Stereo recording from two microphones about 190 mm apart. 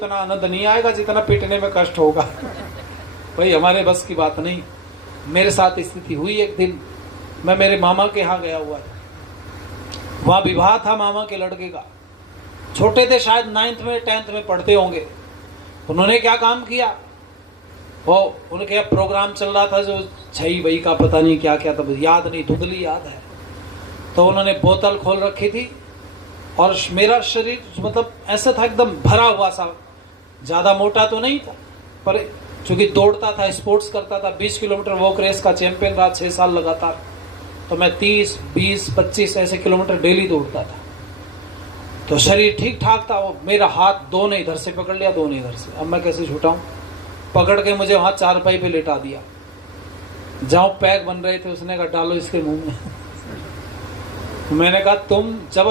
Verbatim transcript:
इतना आनंद नहीं आएगा जितना पीटने में कष्ट होगा। भाई हमारे बस की बात नहीं। मेरे साथ स्थिति हुई एक दिन, मैं मेरे मामा के यहाँ गया हुआ है, वहाँ विवाह था मामा के लड़के का। छोटे थे, शायद नाइन्थ में टेंथ में पढ़ते होंगे। उन्होंने क्या काम किया, वो उनके प्रोग्राम चल रहा था जो छई वही का पता नहीं क्या क्या, तब याद नहीं, धुंधली याद है। तो उन्होंने बोतल खोल रखी थी और मेरा शरीर मतलब ऐसा था एकदम भरा हुआ सा, ज़्यादा मोटा तो नहीं था, पर चूँकि दौड़ता था, स्पोर्ट्स करता था, बीस किलोमीटर वॉक रेस का चैंपियन रहा छः साल लगातार, तो मैं तीस बीस पच्चीस ऐसे किलोमीटर डेली दौड़ता था। तो शरीर ठीक ठाक था। वो मेरा हाथ दो ने इधर से पकड़ लिया, दो ने इधर से। अब मैं कैसे छूटाऊँ, पकड़ के मुझे वहाँ चारपाई पे लेटा दिया। जहाँ पैक बन रहे थे उसने कहा डालो इसके मुंह में। मैंने कहा तुम जब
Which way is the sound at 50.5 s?
30° right (ahead or behind).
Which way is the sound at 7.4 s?
25° right (ahead or behind).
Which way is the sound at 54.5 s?
30° right (ahead or behind).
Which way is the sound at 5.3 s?
30° right (ahead or behind).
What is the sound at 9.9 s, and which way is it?
Speech, 30° right (ahead or behind).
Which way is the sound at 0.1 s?
30° right (ahead or behind).